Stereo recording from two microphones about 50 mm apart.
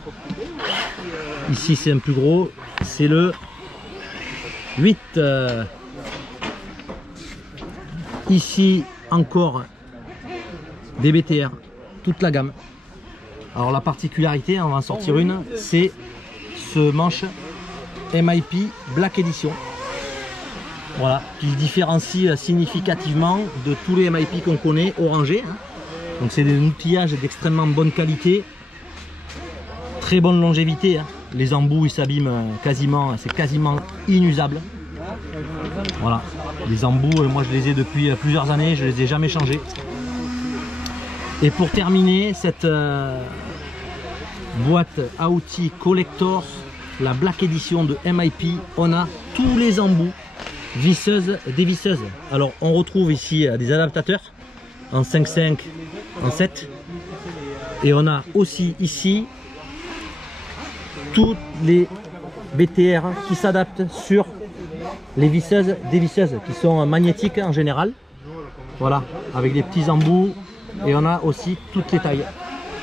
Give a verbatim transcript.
Ici c'est un plus gros, c'est le huit. Euh, ici encore des B T R, toute la gamme. Alors la particularité, on va en sortir une, c'est ce manche M I P Black Edition. Voilà, qui le différencie significativement de tous les M I P qu'on connaît, orangés. Hein. Donc c'est des outillages d'extrêmement bonne qualité, très bonne longévité. Hein. Les embouts ils s'abîment quasiment, c'est quasiment inusable. Voilà, les embouts, moi je les ai depuis plusieurs années, je les ai jamais changés. Et pour terminer cette euh, boîte à outils collector, la Black Edition de M I P, on a tous les embouts visseuses, dévisseuses. Alors on retrouve ici des adaptateurs en cinq cinq, en sept, et on a aussi ici tous les B T R qui s'adaptent sur les visseuses, dévisseuses qui sont magnétiques en général. Voilà, avec des petits embouts, et on a aussi toutes les tailles.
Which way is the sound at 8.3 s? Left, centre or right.
Right.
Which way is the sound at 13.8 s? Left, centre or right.
Right.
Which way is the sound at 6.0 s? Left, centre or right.
Right.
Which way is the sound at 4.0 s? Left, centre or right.
Right.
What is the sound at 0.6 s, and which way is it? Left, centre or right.
Zipper, right.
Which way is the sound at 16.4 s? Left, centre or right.
Right.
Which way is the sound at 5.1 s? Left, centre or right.
Right.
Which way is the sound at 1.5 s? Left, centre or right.
Right.